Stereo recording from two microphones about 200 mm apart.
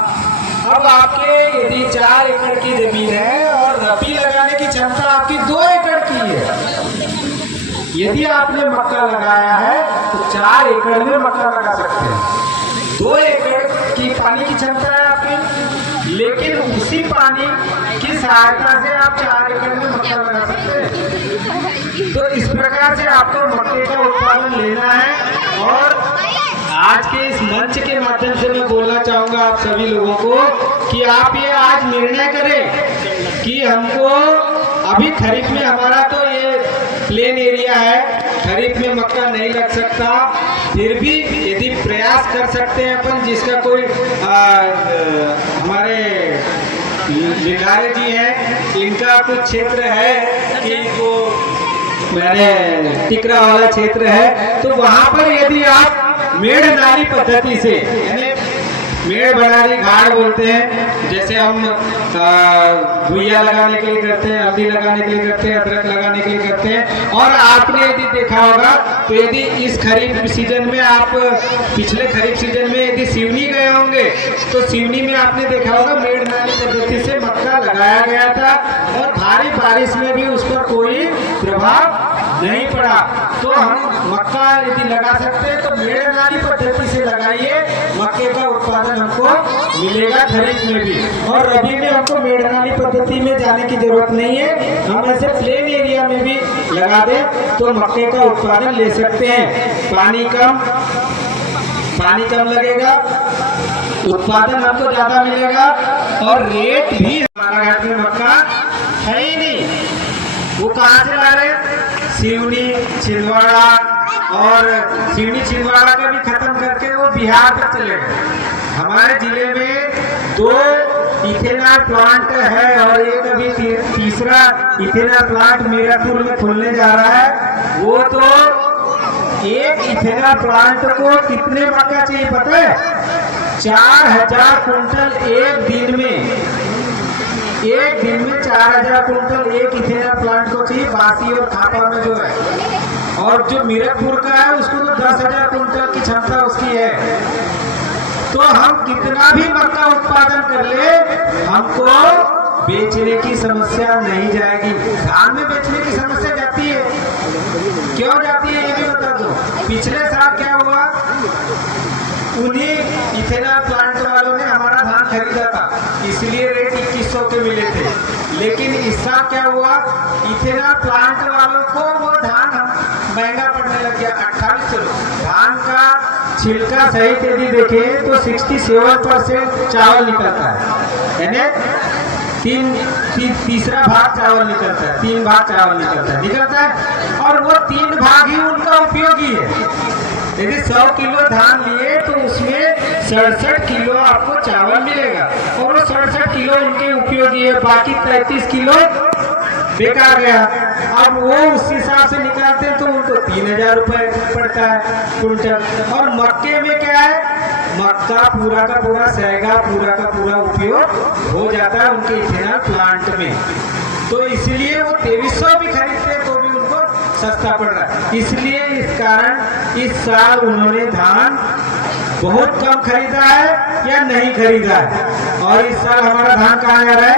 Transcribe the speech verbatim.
अब आपके यदि चार एकड़ की जमीन है और रबी लगाने की क्षमता आपकी दो एकड़ की है, यदि आपने मक्का लगाया है तो चार एकड़ में मक्का लगा सकते हैं। दो एकड़ की पानी की क्षमता है आपकी, लेकिन उसी पानी की सहायता से आप चार एकड़ में मक्का लगा सकते हैं। तो इस प्रकार से आपको मक्के का उत्पादन लेना है। और आज के इस मंच के माध्यम से मैं बोलना चाहूँगा आप सभी लोगों को कि आप ये आज निर्णय करें कि हमको अभी खरीफ में, हमारा तो ये प्लेन एरिया है, खरीफ में मक्का नहीं लग सकता, फिर भी यदि प्रयास कर सकते हैं अपन, जिसका कोई आ, हमारे लिंगारे जी हैं, इनका कुछ क्षेत्र है कि वो मैंने टिकरा वाला क्षेत्र है, तो वहाँ पर यदि आप मेड़ नाली पद्धति से, यानी मेड़ बनारी घाट बोलते हैं, जैसे हम भुइया लगाने के लिए करते हैं, हल्दी लगाने के लिए करते हैं, अदरक लगाने के लिए करते हैं। और आपने यदि देखा होगा तो यदि इस खरीफ सीजन में आप पिछले खरीफ सीजन में यदि सिवनी गए होंगे तो सिवनी में आपने देखा होगा मेड़ नाली पद्धति से मक्का लगाया गया था और भारी बारिश में भी उस पर कोई प्रभाव नहीं पड़ा। तो हम मक्का यदि लगा सकते हैं तो मेड़ नाली पद्धति से लगाइए, मक्के का उत्पादन हमको मिलेगा खरीफ में भी। और रबी में हमको मेड़ नाली पद्धति में जाने की जरूरत नहीं है, हम ऐसे प्लेन एरिया में भी लगा दें तो मक्के का उत्पादन ले सकते हैं। पानी कम पानी कम लगेगा, उत्पादन हमको ज्यादा मिलेगा और रेट भी, हमारा घर में मक्का है ही नहीं, वो कहाँ से ला रहे? सिवनी छिंदवाड़ा, और सिवनी छिंदवाड़ा का भी खत्म करके वो बिहार तक चले गए। हमारे जिले में दो इथेनॉल प्लांट है और एक अभी ती, तीसरा इथेनॉल प्लांट मीरापुर में खुलने जा रहा है। वो तो एक इथेनॉल प्लांट को कितने मक्का चाहिए पता है? चार हजार कुंटल एक दिन में, एक दिन में चार हजार कुंटल एक इथेनॉल प्लांट को चाहिए, बासी और खापा में जो है। और जो मीरपुर का है उसको तो दस हजार कुंटल की क्षमता उसकी है। तो हम कितना भी मक्का उत्पादन कर ले, हमको बेचने की समस्या नहीं जाएगी। धान में बेचने की समस्या जाती है, क्यों जाती है ये भी बता दो। पिछले साल क्या हुआ, उन्हीं इथेनॉल प्लांट वालों ने हमारा धान खरीदा था, इसलिए रेट इक्कीस सौ के मिले थे। लेकिन इस साल क्या हुआ, इथेनॉल प्लांट वालों को वो धान महंगा पड़ने लग गया, अट्ठाईस सौ। धान का छिलका सहित यदि देखें तो सड़सठ परसेंट चावल निकलता है, यानी तीन ती, तीसरा भाग चावल निकलता है, तीन भाग चावल निकलता है निकलता है और वो तीन भाग ही उनका उपयोगी है। यदि सौ किलो धान लिए तो उसमें सड़सठ किलो आपको चावल मिलेगा और वो सड़सठ किलो उनके उपयोगी है, बाकी तैतीस किलो बेकार गया। अब वो उस हिसाब से निकालते हैं तो उनको तीन हजार रुपए पड़ता है कुंटल। और मक्के में क्या है, मक्का पूरा का पूरा सहगा पूरा का पूरा उपयोग हो जाता है उनके इथेनॉल प्लांट में, तो इसलिए वो तेईस सौ भी खरीदते तो भी उनको सस्ता पड़ रहा है। इसलिए इस कारण इस साल उन्होंने धान बहुत कम खरीदा है या नहीं खरीदा है। और इस साल हमारा धान कहाँ जा रहा है?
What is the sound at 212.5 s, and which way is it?
A man's voice, 55° right (ahead or behind).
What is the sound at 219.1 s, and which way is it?
A man's voice, 50° right (ahead or behind).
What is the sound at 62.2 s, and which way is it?
A man's voice, 50° right (ahead or behind).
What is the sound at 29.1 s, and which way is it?
Speech, 45° right (ahead or behind).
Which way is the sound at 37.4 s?
45° right (ahead or behind).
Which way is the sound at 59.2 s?
50° right (ahead or behind).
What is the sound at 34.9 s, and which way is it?
Speech, 45° right (ahead or behind).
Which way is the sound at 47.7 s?
55° right (ahead or behind).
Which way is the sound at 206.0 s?
55° right (ahead or behind).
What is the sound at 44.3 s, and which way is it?
A man's voice, 55° right (ahead or behind).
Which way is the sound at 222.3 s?
50° right (ahead or behind).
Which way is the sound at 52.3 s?
55° right (ahead or behind).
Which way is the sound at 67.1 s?
50° right (ahead or behind).